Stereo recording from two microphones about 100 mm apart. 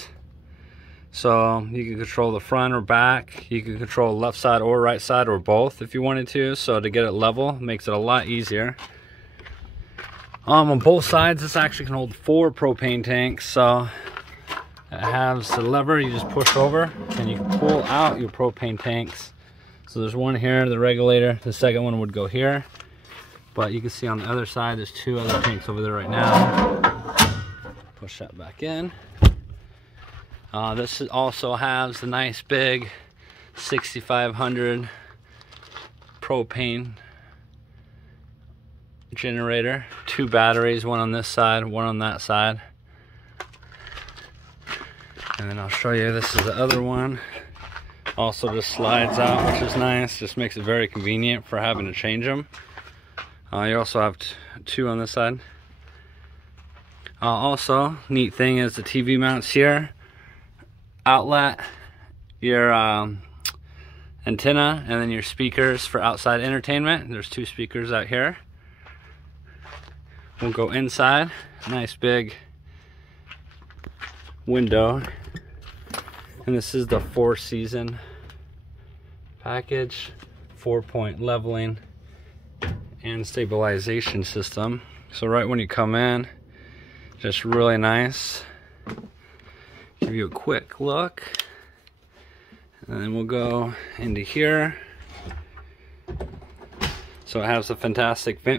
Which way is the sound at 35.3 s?
45° right (ahead or behind).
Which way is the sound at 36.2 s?
Centre (ahead or behind).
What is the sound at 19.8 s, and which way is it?
Speech, centre (ahead or behind).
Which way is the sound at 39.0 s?
5° left (ahead or behind).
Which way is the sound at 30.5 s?
15° left (ahead or behind).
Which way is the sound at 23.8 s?
5° right (ahead or behind).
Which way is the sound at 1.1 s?
5° left (ahead or behind).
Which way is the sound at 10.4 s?
30° left (ahead or behind).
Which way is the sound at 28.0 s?
Centre (ahead or behind).